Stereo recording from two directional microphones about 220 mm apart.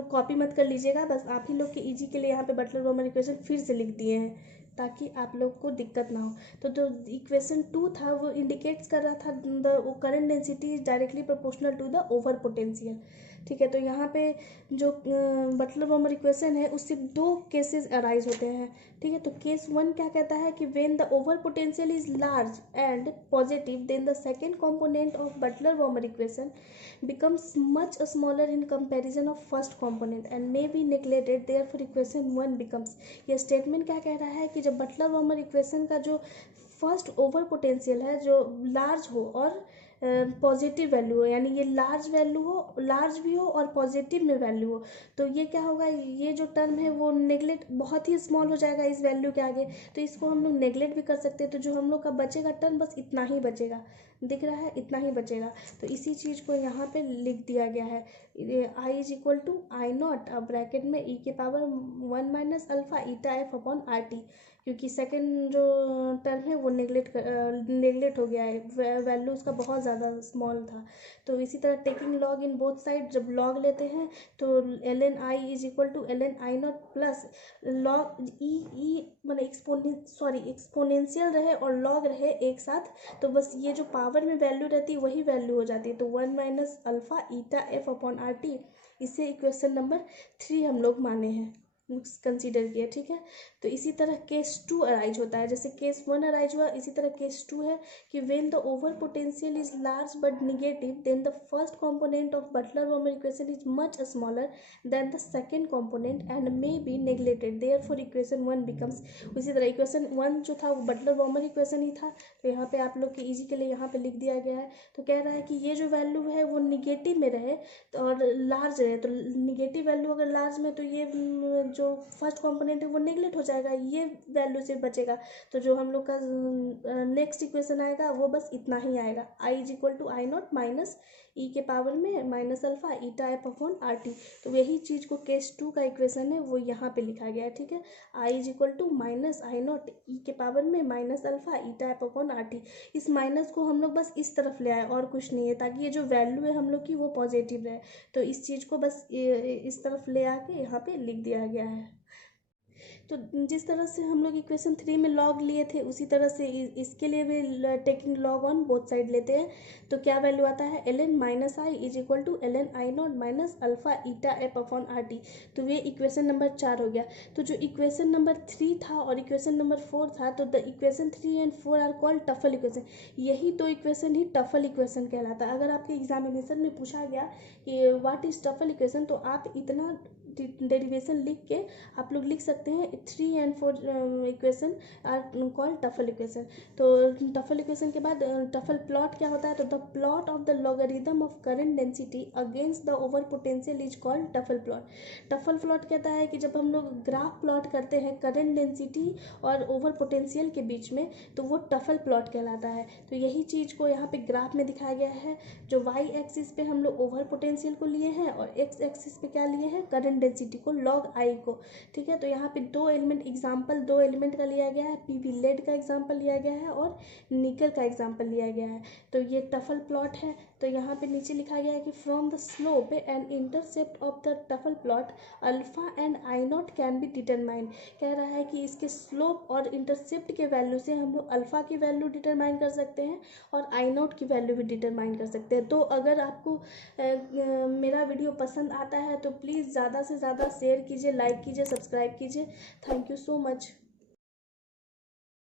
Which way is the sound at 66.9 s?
50° left (ahead or behind).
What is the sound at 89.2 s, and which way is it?
A woman's voice, 50° left (ahead or behind).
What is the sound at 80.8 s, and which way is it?
A woman's voice, 50° left (ahead or behind).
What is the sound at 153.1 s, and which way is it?
A woman's voice, 55° left (ahead or behind).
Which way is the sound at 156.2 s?
55° left (ahead or behind).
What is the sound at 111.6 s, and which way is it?
A woman's voice, 50° left (ahead or behind).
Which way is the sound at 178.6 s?
55° left (ahead or behind).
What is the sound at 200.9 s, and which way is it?
A woman's voice, 55° left (ahead or behind).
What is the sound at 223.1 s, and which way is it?
A woman's voice, 55° left (ahead or behind).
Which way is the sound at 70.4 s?
50° left (ahead or behind).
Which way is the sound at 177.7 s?
50° left (ahead or behind).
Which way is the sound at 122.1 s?
50° left (ahead or behind).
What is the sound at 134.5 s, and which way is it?
A woman's voice, 55° left (ahead or behind).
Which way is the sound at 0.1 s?
50° left (ahead or behind).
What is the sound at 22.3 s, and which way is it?
A woman's voice, 50° left (ahead or behind).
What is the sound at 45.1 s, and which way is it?
A woman's voice, 50° left (ahead or behind).